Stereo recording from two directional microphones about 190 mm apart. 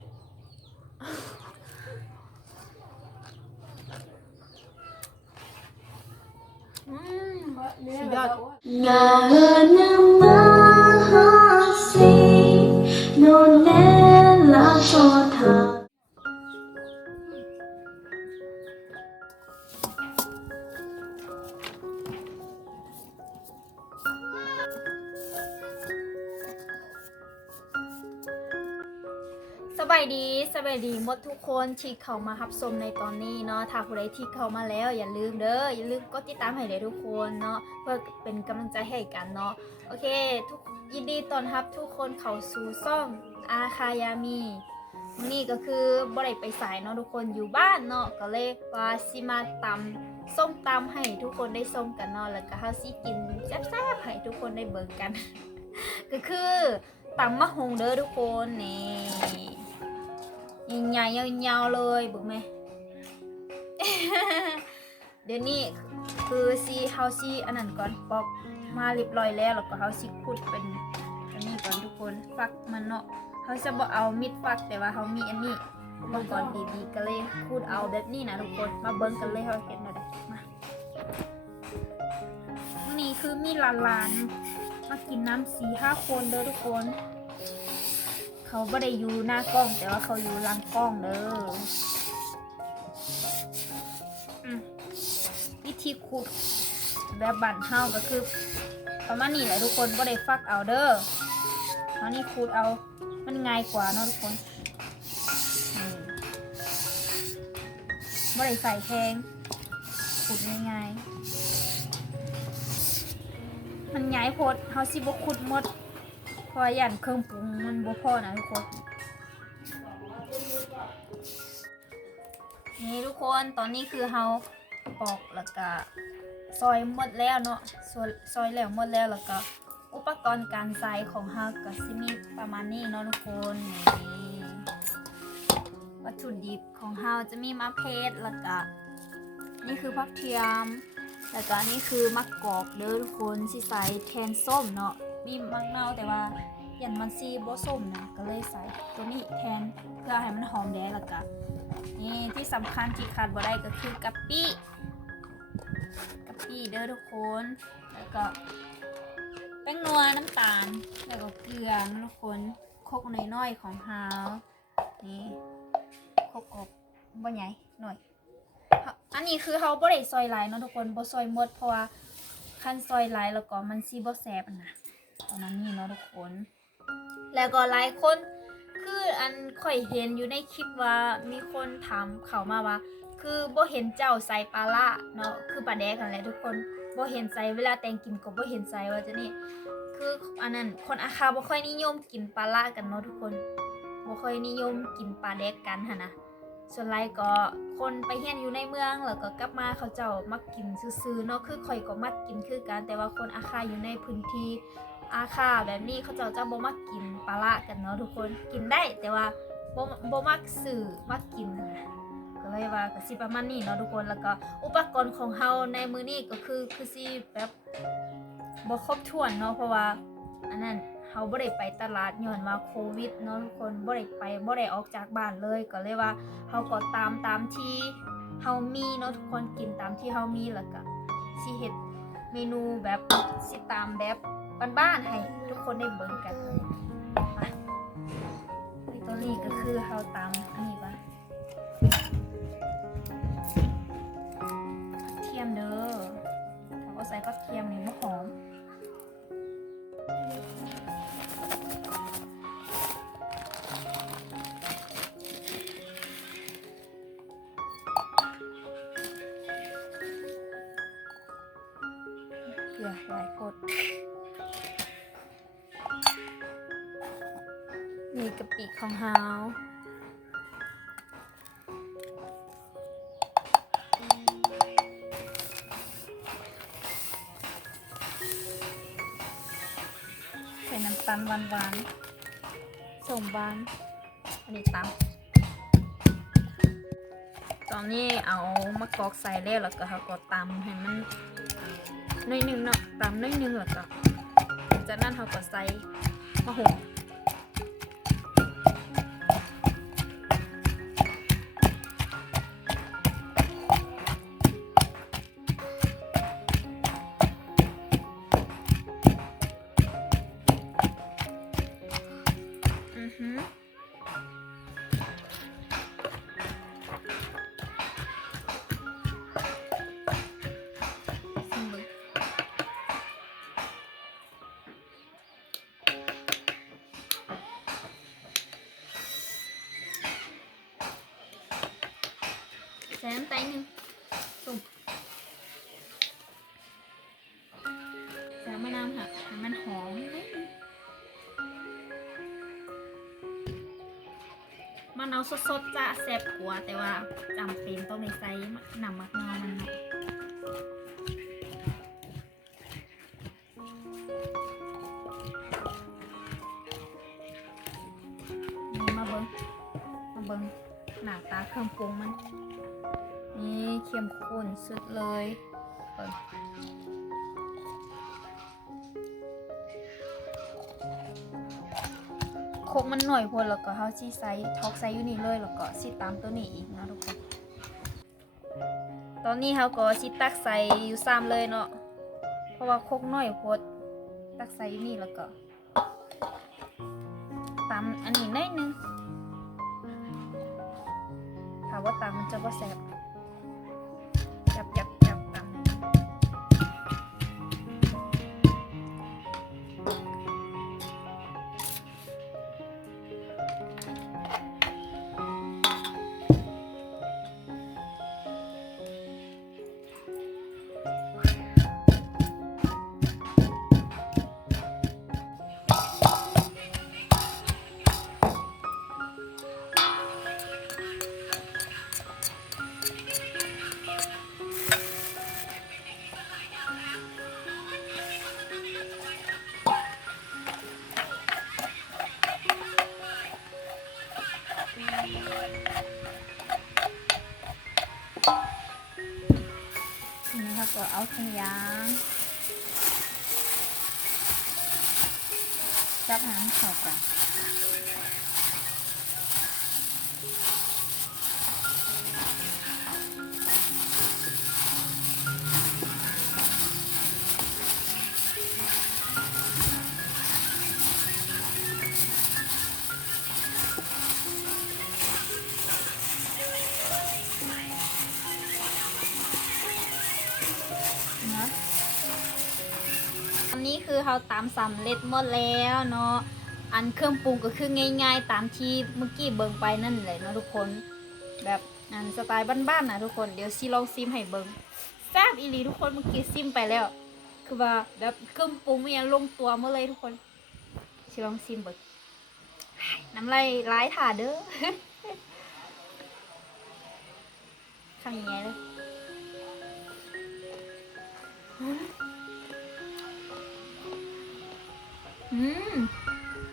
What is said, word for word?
สบายดีสบายดีหมดทุกคนที่เข้ามารับชมในตอนนี้เนาะถ้าผู้ใดที่เข้ามาแล้วอย่าลืมเด้ออย่าลืมกดติดตามให้เลยทุกคนเนาะเพื่อเป็นกำลังใจให้กันเนาะโอเคทุกยินดีต้อนรับทุกคนเข้าสู่ช่องอาคายามีวันนี้ก็คือบ่ได้ไปสายเนาะทุกคนอยู่บ้านเนาะก็เลยว่าสิมาตำส้มตำให้ทุกคนได้ส้มกันเนาะแล้วก็เฮาสิกินแซ่บๆให้ทุกคนได้เบิ่งกัน ก็คือตำมะฮงเด้อทุกคนนี่ใหญ่ๆยาวๆเลยบุ๋มไหม เดี๋ยวนี้คือซีเฮาซีอันนั้นก่อนปอกมาเรียบร้อยแล้วแล้วก็เฮาซีขุดเป็นอันนี้ก่อนทุกคนฟักมันเนาะเขาจะบอกเอามิดฟักแต่ว่าเขามีอันนี้อุปกรณ์ดีๆก็เลยขุดเอาแบบนี้นะทุกคนมาเบิ้งกันเลยเขาเห็นมาได้มานี่คือมีหลานๆมากินน้ำสี่ห้าคนเด้อทุกคนเขาไม่ได้อยู่หน้ากล้องแต่ว่าเขาอยู่หลังกล้องเด้อวิธีขุดแบบบั่นเฮาก็คือประมาณนี้แหละทุกคนไม่ได้ฟักเอาเด้ออันนี้ขุดเอามันง่ายกว่าเนาะทุกคนไม่ได้ใส่แทงขุดง่ายๆมันง่ายโพดเฮาสิบ่ขุดหมดพอยันเครื่องปรุงมันบ่พอนะทุกคนนี่ทุกคนตอนนี้คือเฮาปอกแล้วก็ซอยหมดแล้วเนาะซอยซอยแล้วหมดแล้วแล้วก็อุปกรณ์การใส่ของเฮาก็สิมีประมาณนี้เนาะทุกคนนี่วัตถุดิบของเฮาจะมีมะเพชรแล้วก็นี่คือผักเทียมแล้วก็นี่คือมะกอกเด้อทุกคนสิใส่แทนส้มเนาะมีมะนาวแต่ว่าอย่างมันซีบ่ส้มนะก็เลยใส่ตัวนี้แทนเพื่อให้มันหอมแดงแล้วก็นี่ที่สำคัญที่ขาดบ่ได้ก็คือกะปิกะปิเด้อทุกคนแล้วก็แป้งนัวน้ำตาลแล้วก็เกลือทุกคนคกน้อยๆของเฮานี่คกอบบ่ใหญ่หน่อยอันนี้คือเฮาบ่ได้ซอยหลายเนาะทุกคนบ่ซอยหมดเพราะว่าขั้นซอยหลายแล้วก็มันสิบ่แซ่บนะประมาณนี้เนาะทุกคนแล้วก็หลายคนคืออันค่อยเห็นอยู่ในคลิปว่ามีคนถามเข้ามาว่าคือบ่เห็นเจ้าใส่ปลาร้าเนาะคือปลาแดกนั่นแหละทุกคนบ่เห็นใส่เวลาแต่งกินก็บ่เห็นใส่ว่าจะนี่คืออันนั้นคนอาคาบ่ค่อยนิยมกินปลาร้ากันเนาะทุกคนบ่ค่อยนิยมกินปลาแดกกันหั่นนะส่วนหลายก็คนไปเฮียนอยู่ในเมืองแล้วก็กลับมาเขาเจ้ามักกินซื่อๆเนาะคือข่อยก็มักกินคือกันแต่ว่าคนอาคาอยู่ในพื้นที่อาคาแบบนี้เขาเจ้าจะบ่มักกินปลาร้ากันเนาะทุกคนกินได้แต่ว่าบ่บ่มักซื้อมักกินนะก็เลยว่าก็สิประมาณนี้เนาะทุกคนแล้วก็อุปกรณ์ของเฮาในมื้อนี้ก็คือคือสิแบบบ่ครบถ้วนเนาะเพราะว่าอันนั้นเฮาบ่ได้ไปตลาดย้อนว่าโควิดเนาะทุกคนบ่ได้ไปบ่ได้ออกจากบ้านเลยก็เลยว่าเฮาก็ตามตามที่เฮามีเนาะทุกคนกินตามที่เฮามีแล้วก็สิเฮ็ดเมนูแบบสิตามแบบบ้านๆให้ทุกคนได้เบิ่งกันมาตอนนี้ก็คือเฮาตามอันนี้ว่าเทียมเด้อถ้าว่าใส่ก็เทียมนี่บ่หอมเกลือหลายโคตร นี่กะปิของเฮาใส่น้ำตาลหวานๆส้มหวานอันนี้ตำตอนนี้เอามะกอกใส่แล้วแล้วก็เขาก็ตำให้มันน้อยนึงเนาะตำน้อยนึงแล้วก็จากนั้นเขาก็ใส่มะฮุงใส่น้ำตาลนึงสุ่มใส่มะนาวค่ะให้มันหอมมะนาวสดๆจะแซ่บกว่าแต่ว่าจำเป็นต้องในใส่น้ำมะนาวมันหน่อยนี่มาเบิ้งมาเบิ้งหน้าตาเครื่องปรุงมันนี่เข้มข้นสุดเลยเปิดโคกมันหน่อยพอแล้วก็เขาชีไซทอกไซอยู่นี่เลยแล้วก็ชีตามตัวนี้อีกนะทุกคนตอนนี้เขาก็ชีตักใส่อยู่ซ้ำเลยเนาะเพราะว่าโคกหน่อยพอตักใส่อยู่นี่แล้วก็ตามอันนี้นิดนึงถามว่าตามมันจะว่าแซ่บจับจับจับตามก็เอาทุกอย่างจับหางเข้ากันอันนี้คือเราตามสำเร็จหมดแล้วเนาะอันเครื่องปรุงก็คือง่ายๆตามที่เมื่อกี้เบิ่งไปนั่นแหละเนาะทุกคนแบบอันสไตล์บ้านๆนะทุกคนเดี๋ยวซีลองซิมให้เบิ่งแซ่บอีหลีทุกคนเมื่อกี้ซิมไปแล้วคือว่าแบบเครื่องปรุงมันยังลงตัวหมดเลยทุกคนซีลองซิมเบิ่งน้ำลายไหลถ่าเด้อข้างนี้เลยอืม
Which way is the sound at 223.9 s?
5° left (ahead or behind).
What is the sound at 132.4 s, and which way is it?
Speech, 5° right (ahead or behind).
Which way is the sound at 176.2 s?
10° right (ahead or behind).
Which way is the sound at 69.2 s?
5° left (ahead or behind).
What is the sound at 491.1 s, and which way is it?
Speech, 10° left (ahead or behind).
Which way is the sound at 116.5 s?
5° left (ahead or behind).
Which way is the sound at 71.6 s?
Centre (ahead or behind).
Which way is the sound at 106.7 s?
Centre (ahead or behind).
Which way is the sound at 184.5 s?
10° left (ahead or behind).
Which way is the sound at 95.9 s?
Centre (ahead or behind).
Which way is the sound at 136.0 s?
15° left (ahead or behind).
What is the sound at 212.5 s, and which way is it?
Speech, centre (ahead or behind).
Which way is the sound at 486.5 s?
5° left (ahead or behind).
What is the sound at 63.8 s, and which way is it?
Speech, centre (ahead or behind).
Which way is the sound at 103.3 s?
Centre (ahead or behind).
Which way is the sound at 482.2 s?
5° left (ahead or behind).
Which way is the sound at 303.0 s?
15° left (ahead or behind).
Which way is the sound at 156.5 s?
10° left (ahead or behind).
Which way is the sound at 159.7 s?
25° left (ahead or behind).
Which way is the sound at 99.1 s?
Centre (ahead or behind).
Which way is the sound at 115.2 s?
10° left (ahead or behind).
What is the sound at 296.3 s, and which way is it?
Chopping, 5° left (ahead or behind).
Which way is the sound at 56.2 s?
5° left (ahead or behind).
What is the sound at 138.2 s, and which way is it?
Speech, 15° left (ahead or behind).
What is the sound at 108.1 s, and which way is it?
Music, centre (ahead or behind).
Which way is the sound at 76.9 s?
5° left (ahead or behind).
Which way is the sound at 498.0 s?
10° left (ahead or behind).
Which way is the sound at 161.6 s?
30° left (ahead or behind).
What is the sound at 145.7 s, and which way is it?
A woman's voice, 20° left (ahead or behind).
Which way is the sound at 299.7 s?
Centre (ahead or behind).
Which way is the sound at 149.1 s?
15° left (ahead or behind).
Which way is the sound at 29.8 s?
5° left (ahead or behind).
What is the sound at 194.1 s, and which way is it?
Speech, 5° left (ahead or behind).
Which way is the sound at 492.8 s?
5° left (ahead or behind).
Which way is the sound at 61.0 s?
Centre (ahead or behind).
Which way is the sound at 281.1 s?
5° left (ahead or behind).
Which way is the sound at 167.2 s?
5° right (ahead or behind).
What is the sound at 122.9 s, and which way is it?
Speech, centre (ahead or behind).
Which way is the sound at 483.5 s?
Centre (ahead or behind).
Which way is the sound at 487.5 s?
20° left (ahead or behind).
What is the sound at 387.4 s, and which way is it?
Speech, centre (ahead or behind).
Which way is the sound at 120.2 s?
Centre (ahead or behind).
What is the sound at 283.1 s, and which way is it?
Speech, 15° right (ahead or behind).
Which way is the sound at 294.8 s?
Centre (ahead or behind).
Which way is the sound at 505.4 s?
5° left (ahead or behind).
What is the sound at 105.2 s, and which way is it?
Music, centre (ahead or behind).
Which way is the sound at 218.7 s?
Centre (ahead or behind).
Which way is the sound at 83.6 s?
15° left (ahead or behind).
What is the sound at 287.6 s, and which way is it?
Speech, 5° left (ahead or behind).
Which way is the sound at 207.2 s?
5° left (ahead or behind).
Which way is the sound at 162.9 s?
15° left (ahead or behind).